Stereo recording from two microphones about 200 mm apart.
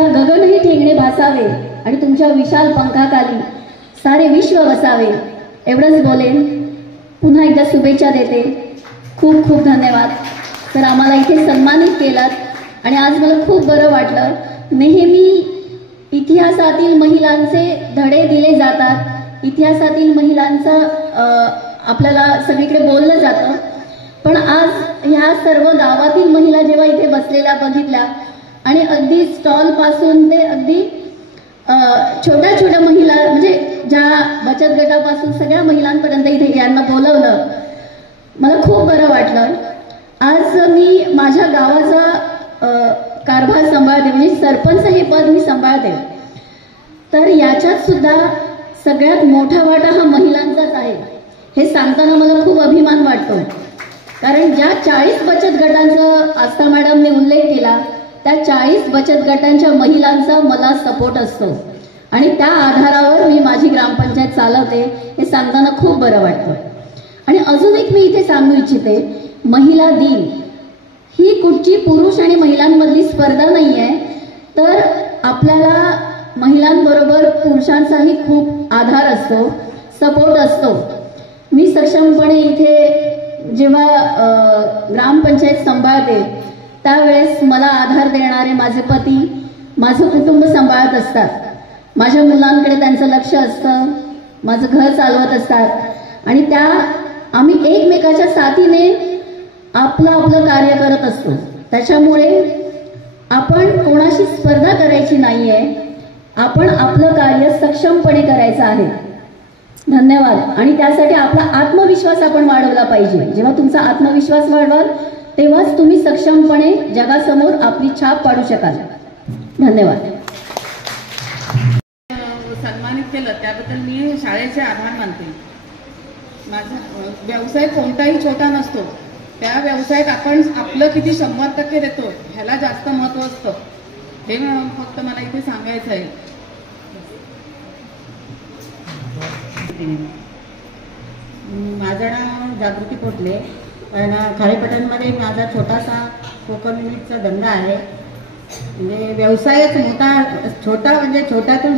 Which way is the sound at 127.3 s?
65° right (ahead or behind).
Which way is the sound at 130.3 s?
65° right (ahead or behind).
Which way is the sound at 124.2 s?
70° right (ahead or behind).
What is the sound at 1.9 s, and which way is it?
A woman's voice, 45° right (ahead or behind).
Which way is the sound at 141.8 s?
70° right (ahead or behind).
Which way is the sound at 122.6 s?
75° right (ahead or behind).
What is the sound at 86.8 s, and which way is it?
A man's voice, 60° right (ahead or behind).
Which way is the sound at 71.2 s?
60° right (ahead or behind).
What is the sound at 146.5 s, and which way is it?
A woman's voice, 70° right (ahead or behind).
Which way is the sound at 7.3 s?
55° right (ahead or behind).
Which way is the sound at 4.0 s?
60° right (ahead or behind).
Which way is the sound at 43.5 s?
60° right (ahead or behind).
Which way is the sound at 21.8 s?
60° right (ahead or behind).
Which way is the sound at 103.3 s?
55° right (ahead or behind).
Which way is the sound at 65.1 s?
60° right (ahead or behind).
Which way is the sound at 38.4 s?
60° right (ahead or behind).